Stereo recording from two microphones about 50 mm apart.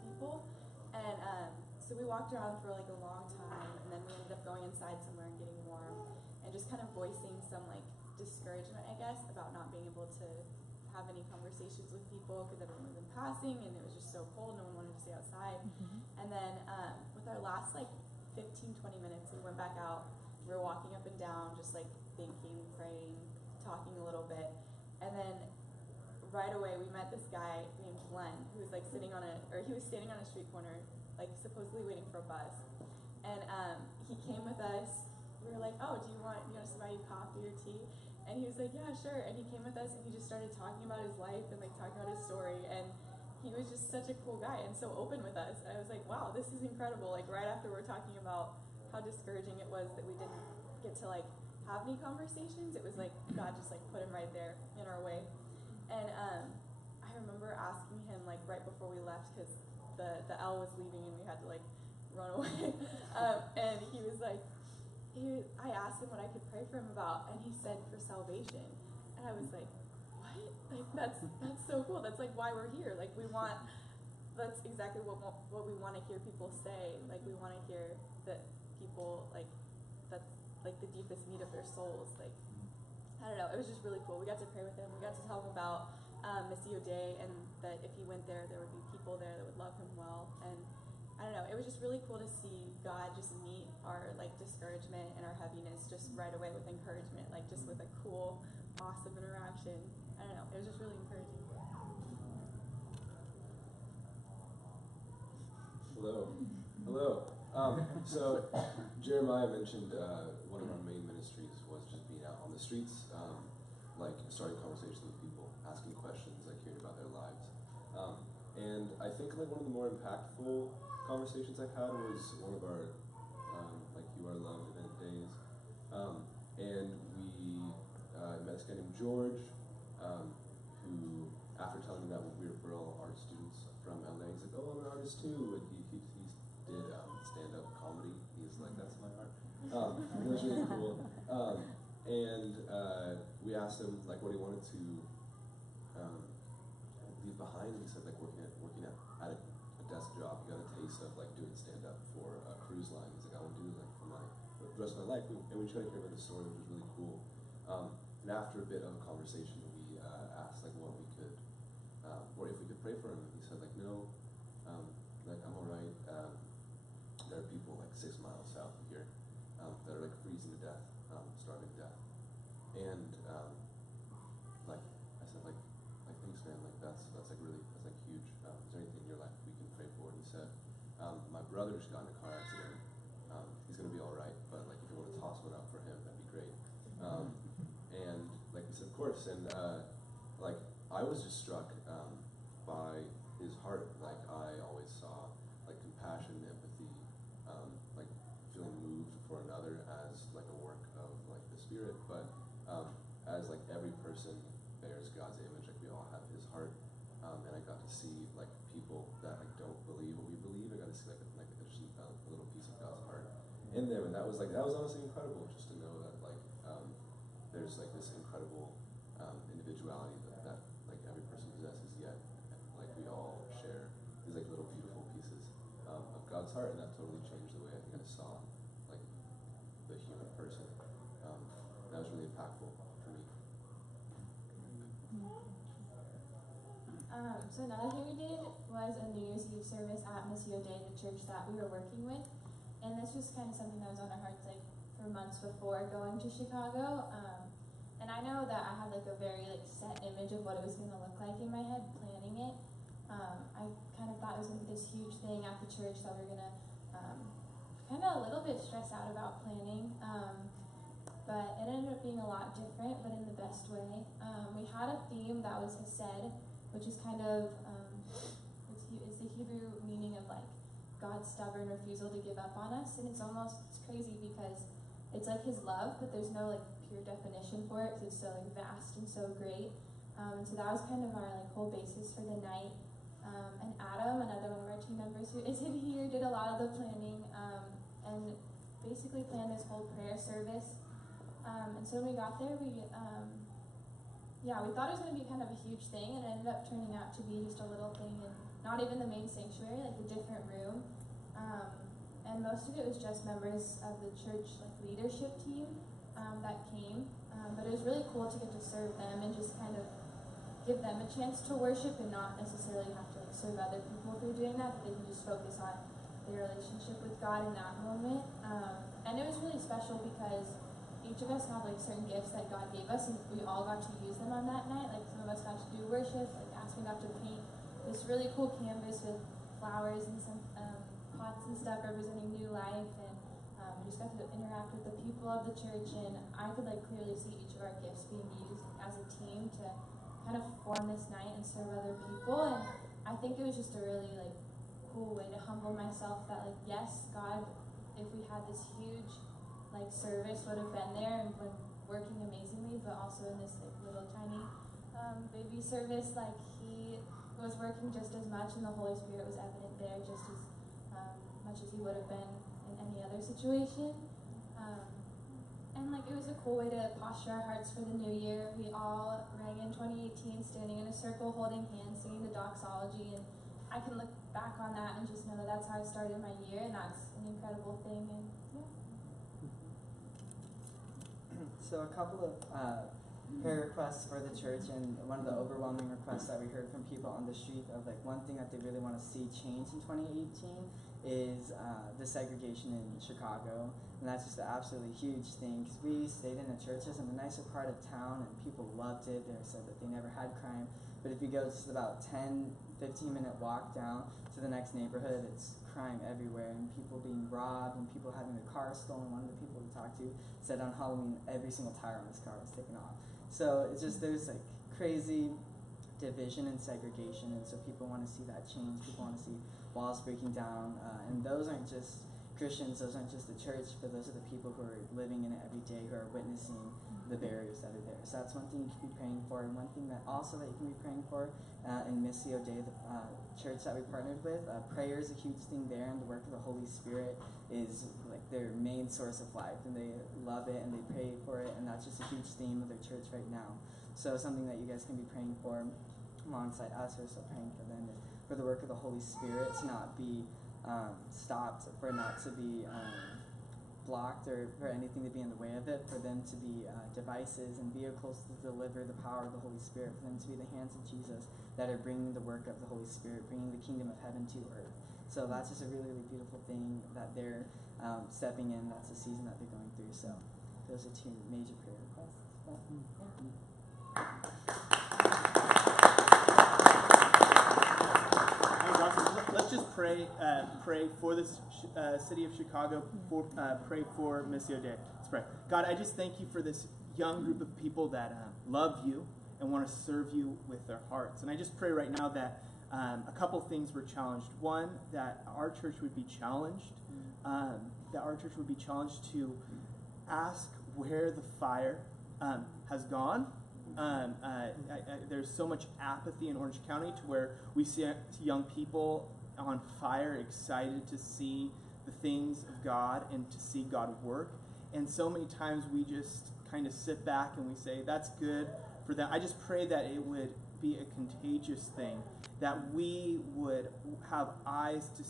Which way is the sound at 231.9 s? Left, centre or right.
Centre.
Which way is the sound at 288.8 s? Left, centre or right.
Centre.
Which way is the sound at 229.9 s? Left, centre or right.
Centre.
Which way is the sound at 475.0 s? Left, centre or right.
Right.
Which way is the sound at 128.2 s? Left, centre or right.
Centre.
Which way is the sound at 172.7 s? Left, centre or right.
Centre.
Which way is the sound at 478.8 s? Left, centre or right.
Centre.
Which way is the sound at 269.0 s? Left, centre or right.
Centre.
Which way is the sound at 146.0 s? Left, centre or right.
Centre.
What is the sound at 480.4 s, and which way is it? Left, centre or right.
A man's voice, centre.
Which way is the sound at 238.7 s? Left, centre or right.
Centre.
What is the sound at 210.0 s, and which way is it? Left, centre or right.
Music, centre.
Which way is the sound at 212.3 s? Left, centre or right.
Centre.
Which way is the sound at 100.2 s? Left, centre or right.
Centre.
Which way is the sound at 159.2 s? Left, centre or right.
Centre.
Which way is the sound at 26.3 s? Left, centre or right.
Centre.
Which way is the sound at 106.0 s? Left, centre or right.
Centre.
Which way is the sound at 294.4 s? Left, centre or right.
Centre.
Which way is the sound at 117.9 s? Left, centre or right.
Centre.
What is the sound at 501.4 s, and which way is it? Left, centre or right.
A man's voice, centre.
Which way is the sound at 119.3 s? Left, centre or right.
Centre.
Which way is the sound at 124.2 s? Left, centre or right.
Centre.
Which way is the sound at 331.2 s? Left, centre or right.
Centre.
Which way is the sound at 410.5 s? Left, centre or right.
Centre.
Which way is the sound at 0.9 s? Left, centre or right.
Centre.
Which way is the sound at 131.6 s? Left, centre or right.
Centre.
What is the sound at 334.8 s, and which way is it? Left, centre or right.
A woman's voice, centre.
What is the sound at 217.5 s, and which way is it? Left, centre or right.
Speech, centre.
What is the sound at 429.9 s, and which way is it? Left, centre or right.
Speech, centre.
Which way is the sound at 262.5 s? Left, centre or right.
Centre.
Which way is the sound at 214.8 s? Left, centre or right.
Centre.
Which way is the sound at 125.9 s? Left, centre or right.
Centre.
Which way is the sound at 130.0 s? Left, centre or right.
Centre.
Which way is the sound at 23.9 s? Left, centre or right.
Centre.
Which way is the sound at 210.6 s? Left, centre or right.
Centre.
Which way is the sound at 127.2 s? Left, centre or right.
Centre.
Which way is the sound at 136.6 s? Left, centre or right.
Centre.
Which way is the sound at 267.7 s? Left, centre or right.
Centre.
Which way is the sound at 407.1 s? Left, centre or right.
Centre.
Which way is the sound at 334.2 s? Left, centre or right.
Centre.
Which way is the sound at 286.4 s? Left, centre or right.
Centre.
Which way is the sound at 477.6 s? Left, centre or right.
Right.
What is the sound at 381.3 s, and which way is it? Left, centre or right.
Vehicle, centre.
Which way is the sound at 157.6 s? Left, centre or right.
Centre.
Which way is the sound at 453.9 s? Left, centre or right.
Centre.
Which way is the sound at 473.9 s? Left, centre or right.
Right.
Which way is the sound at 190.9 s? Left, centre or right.
Centre.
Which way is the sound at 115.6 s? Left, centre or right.
Centre.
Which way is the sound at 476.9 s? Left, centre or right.
Right.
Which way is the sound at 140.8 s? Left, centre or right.
Centre.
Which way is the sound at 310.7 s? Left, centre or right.
Centre.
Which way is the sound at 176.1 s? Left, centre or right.
Centre.